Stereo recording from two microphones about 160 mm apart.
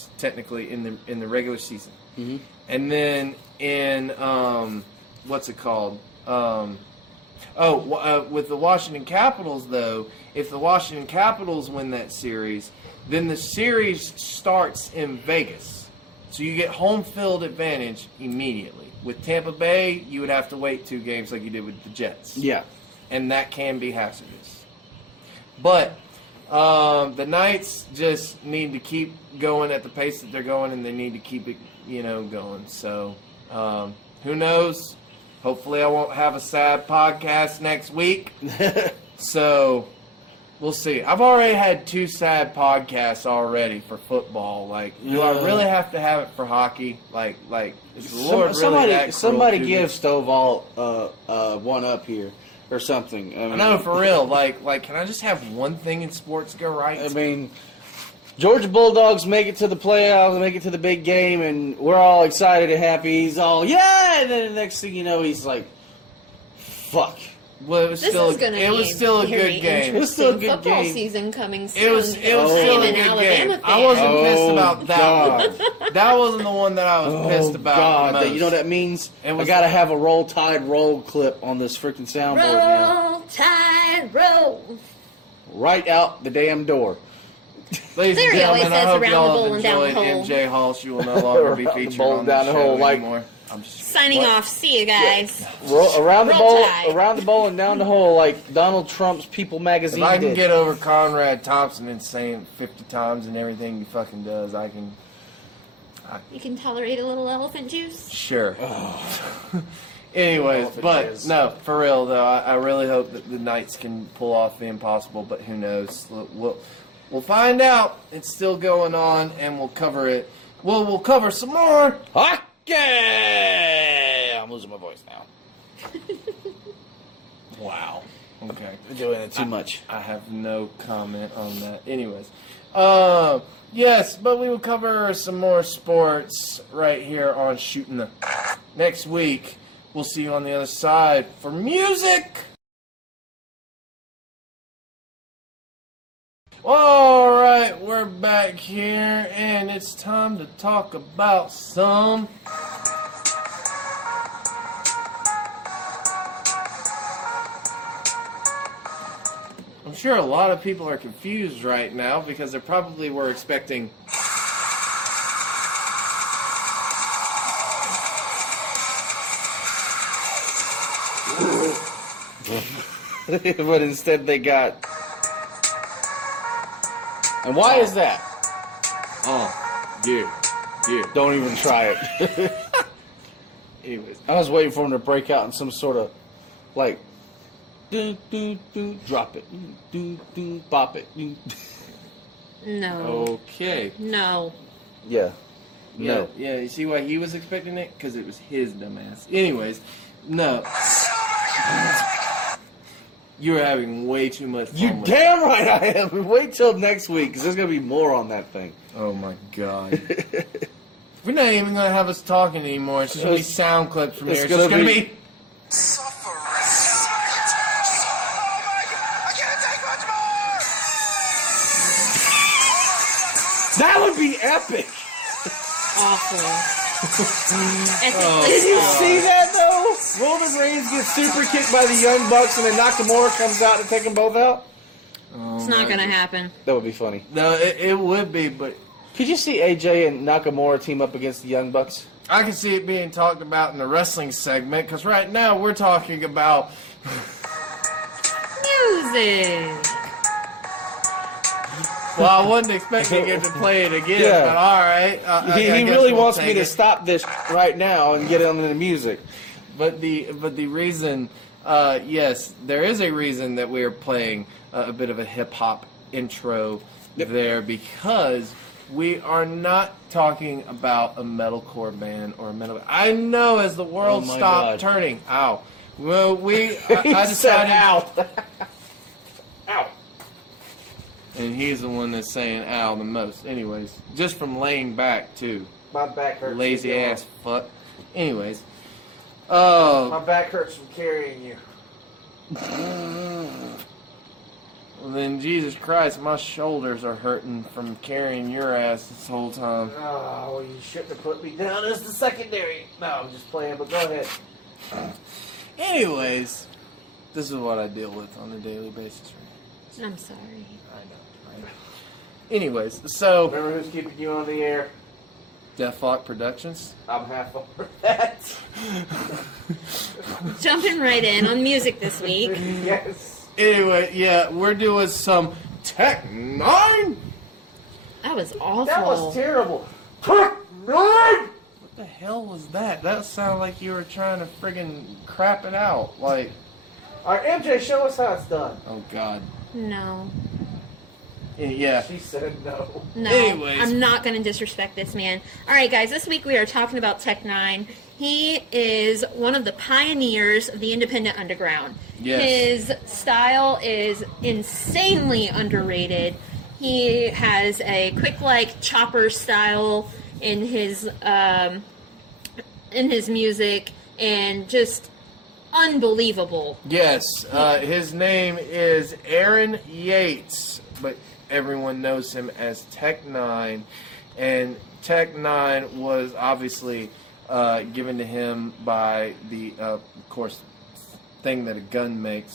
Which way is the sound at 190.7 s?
45° left (ahead or behind).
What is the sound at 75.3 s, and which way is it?
Speech, 50° right (ahead or behind).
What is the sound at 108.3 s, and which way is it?
Speech, 35° right (ahead or behind).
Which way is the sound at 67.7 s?
35° right (ahead or behind).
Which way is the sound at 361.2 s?
60° right (ahead or behind).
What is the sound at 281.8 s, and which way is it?
Speech, 40° right (ahead or behind).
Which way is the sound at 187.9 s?
45° left (ahead or behind).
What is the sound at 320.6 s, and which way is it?
A woman's voice, 55° right (ahead or behind).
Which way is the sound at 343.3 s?
35° right (ahead or behind).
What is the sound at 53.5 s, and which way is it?
Speech, 40° right (ahead or behind).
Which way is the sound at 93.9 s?
55° right (ahead or behind).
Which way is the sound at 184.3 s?
40° left (ahead or behind).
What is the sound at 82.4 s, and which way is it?
Female singing, 65° right (ahead or behind).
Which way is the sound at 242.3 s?
35° right (ahead or behind).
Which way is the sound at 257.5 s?
45° left (ahead or behind).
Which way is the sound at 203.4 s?
35° right (ahead or behind).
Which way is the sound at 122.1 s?
40° left (ahead or behind).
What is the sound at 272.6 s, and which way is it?
Speech, 35° right (ahead or behind).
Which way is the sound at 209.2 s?
35° right (ahead or behind).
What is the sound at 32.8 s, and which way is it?
A man's voice, 35° right (ahead or behind).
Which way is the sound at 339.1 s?
40° right (ahead or behind).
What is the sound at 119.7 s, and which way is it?
A man's voice, 40° right (ahead or behind).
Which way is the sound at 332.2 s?
35° right (ahead or behind).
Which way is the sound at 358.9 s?
55° right (ahead or behind).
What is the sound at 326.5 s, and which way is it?
Speech, 40° right (ahead or behind).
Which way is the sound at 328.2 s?
55° right (ahead or behind).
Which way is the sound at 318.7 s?
40° right (ahead or behind).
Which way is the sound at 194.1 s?
60° right (ahead or behind).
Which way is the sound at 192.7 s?
65° right (ahead or behind).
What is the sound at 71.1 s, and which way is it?
A woman's voice, 60° right (ahead or behind).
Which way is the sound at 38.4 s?
45° left (ahead or behind).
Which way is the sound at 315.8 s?
35° right (ahead or behind).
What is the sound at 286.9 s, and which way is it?
A man's voice, 40° right (ahead or behind).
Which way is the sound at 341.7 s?
40° right (ahead or behind).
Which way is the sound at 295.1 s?
35° right (ahead or behind).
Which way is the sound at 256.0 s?
45° left (ahead or behind).